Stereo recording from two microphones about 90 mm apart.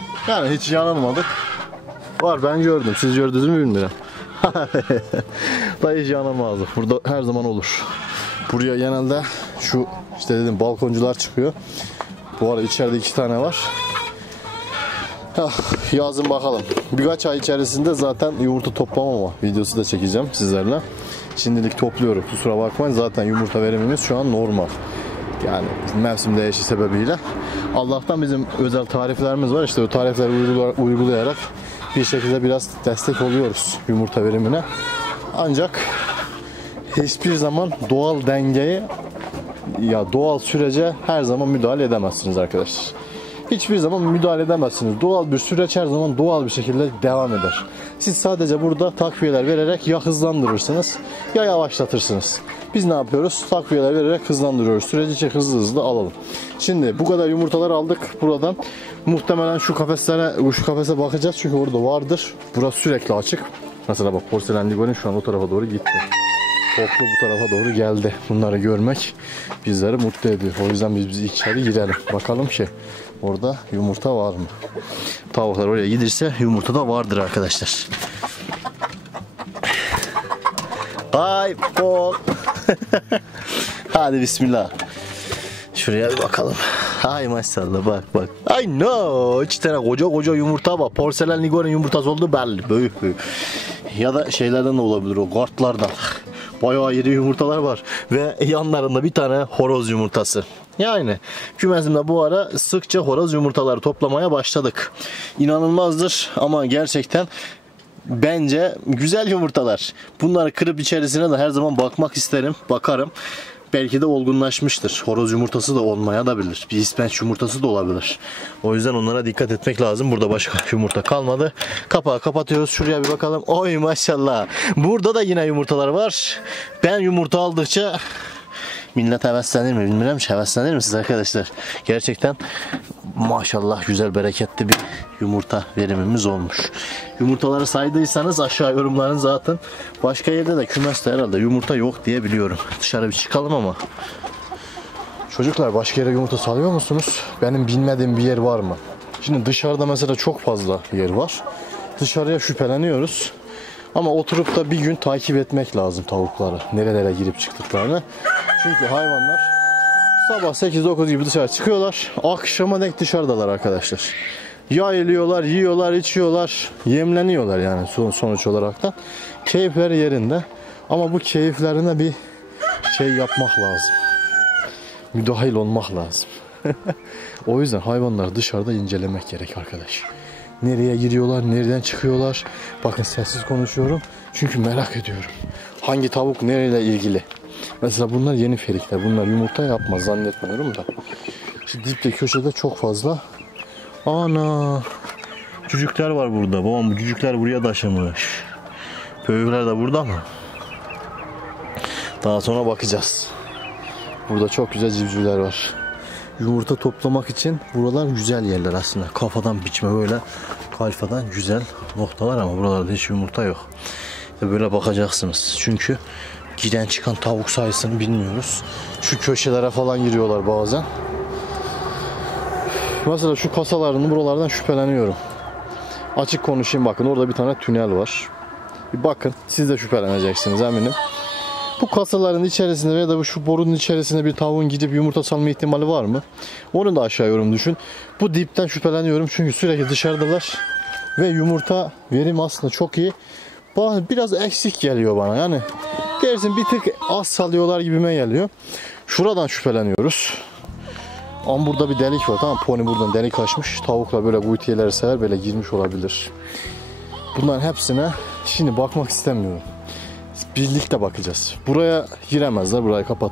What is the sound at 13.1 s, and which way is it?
Speech, 20° left (ahead or behind).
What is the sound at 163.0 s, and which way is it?
A man's voice, 35° left (ahead or behind).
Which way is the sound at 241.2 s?
25° left (ahead or behind).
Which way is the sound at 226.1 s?
15° left (ahead or behind).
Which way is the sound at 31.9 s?
25° left (ahead or behind).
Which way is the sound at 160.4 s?
20° left (ahead or behind).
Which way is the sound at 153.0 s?
10° left (ahead or behind).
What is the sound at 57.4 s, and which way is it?
Speech, 25° left (ahead or behind).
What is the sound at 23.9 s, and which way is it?
Speech, 25° left (ahead or behind).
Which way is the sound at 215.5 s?
10° right (ahead or behind).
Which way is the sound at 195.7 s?
20° left (ahead or behind).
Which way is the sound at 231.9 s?
10° left (ahead or behind).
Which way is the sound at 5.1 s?
65° left (ahead or behind).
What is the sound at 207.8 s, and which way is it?
Speech, 40° left (ahead or behind).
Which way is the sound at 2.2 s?
20° left (ahead or behind).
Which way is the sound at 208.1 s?
55° left (ahead or behind).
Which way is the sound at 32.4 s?
40° left (ahead or behind).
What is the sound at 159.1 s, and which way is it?
Speech, 45° left (ahead or behind).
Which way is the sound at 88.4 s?
Centre (ahead or behind).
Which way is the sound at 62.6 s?
20° left (ahead or behind).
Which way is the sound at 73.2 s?
50° left (ahead or behind).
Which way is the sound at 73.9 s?
35° left (ahead or behind).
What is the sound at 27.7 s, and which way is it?
Speech, 65° left (ahead or behind).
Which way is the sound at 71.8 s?
20° left (ahead or behind).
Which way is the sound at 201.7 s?
5° right (ahead or behind).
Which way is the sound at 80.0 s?
25° right (ahead or behind).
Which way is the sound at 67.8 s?
15° left (ahead or behind).